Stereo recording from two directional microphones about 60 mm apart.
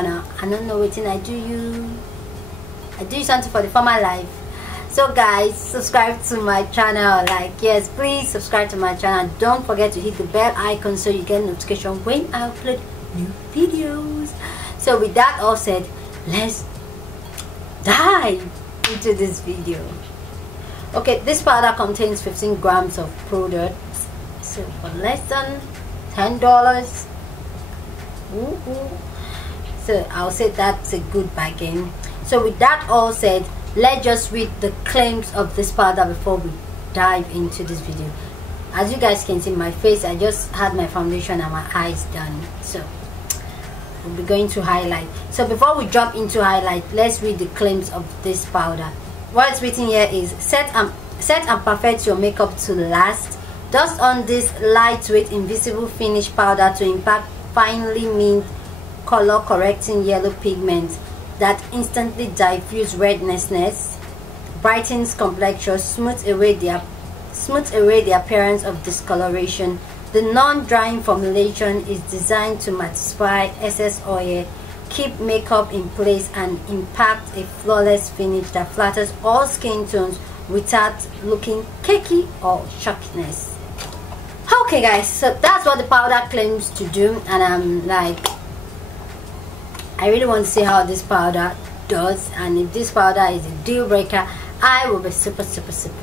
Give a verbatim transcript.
I don't know what I do you I do something for the former life. So guys, subscribe to my channel. Like, yes, please subscribe to my channel. Don't forget to hit the bell icon so you get notification when I upload new videos. So with that all said, let's dive into this video. Okay, this powder contains fifteen grams of products, so for less than ten dollars. Ooh, ooh. So I'll say that's a good bargain. So with that all said, let's just read the claims of this powder before we dive into this video. As you guys can see, my face, I just had my foundation and my eyes done, so we'll be going to highlight. So before we jump into highlight, let's read the claims of this powder. What's written here is set and set and perfect your makeup to last. Dust on this lightweight invisible finish powder to impact finely mint color correcting yellow pigment that instantly diffuse redness, brightens complexion, smooths away the smooths away the appearance of discoloration. The non-drying formulation is designed to mattify excess oil, keep makeup in place, and impact a flawless finish that flatters all skin tones without looking cakey or chalkiness. Okay guys, so that's what the powder claims to do, and I'm like, I really want to see how this powder does, and if this powder is a deal breaker, I will be super super super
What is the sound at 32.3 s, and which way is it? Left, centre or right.
A woman's voice, left.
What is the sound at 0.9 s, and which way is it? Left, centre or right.
A woman's voice, left.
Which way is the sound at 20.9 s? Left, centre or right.
Left.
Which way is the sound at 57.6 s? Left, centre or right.
Left.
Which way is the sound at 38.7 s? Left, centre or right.
Left.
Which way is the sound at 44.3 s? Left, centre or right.
Left.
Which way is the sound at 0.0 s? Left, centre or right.
Left.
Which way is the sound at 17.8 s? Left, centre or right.
Left.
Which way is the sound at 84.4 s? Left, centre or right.
Left.